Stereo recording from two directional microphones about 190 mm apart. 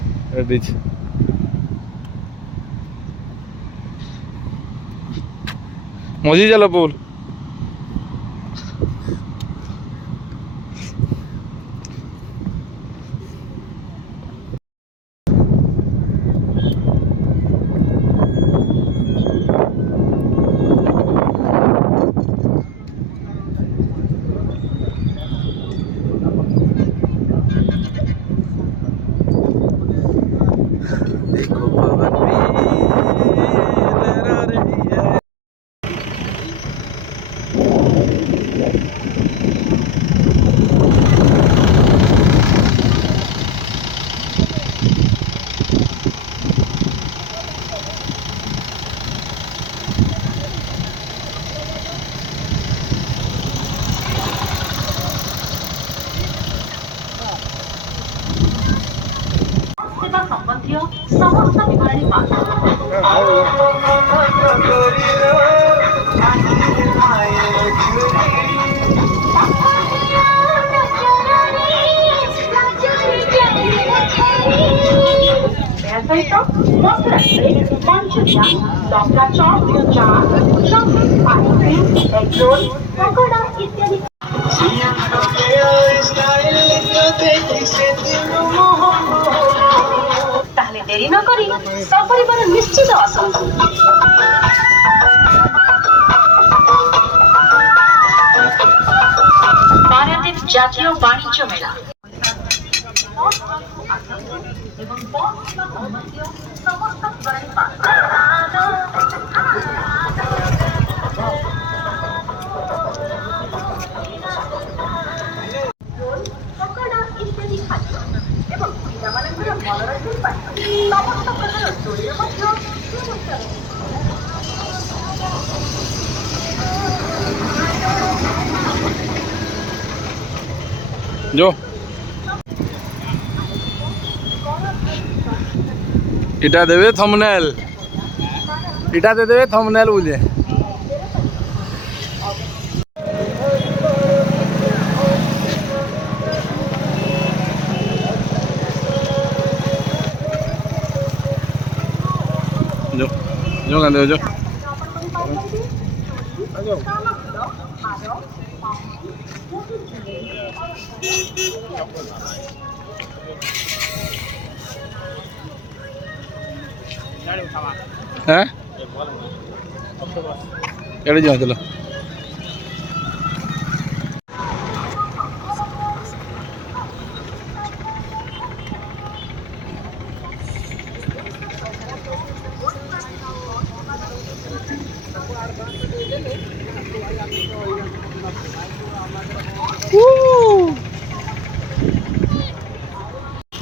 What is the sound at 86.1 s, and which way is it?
Music, 40° right (ahead or behind).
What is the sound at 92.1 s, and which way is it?
Music, 40° right (ahead or behind).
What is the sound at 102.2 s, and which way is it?
Vehicle, 55° right (ahead or behind).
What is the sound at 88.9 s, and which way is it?
Chicken, 25° right (ahead or behind).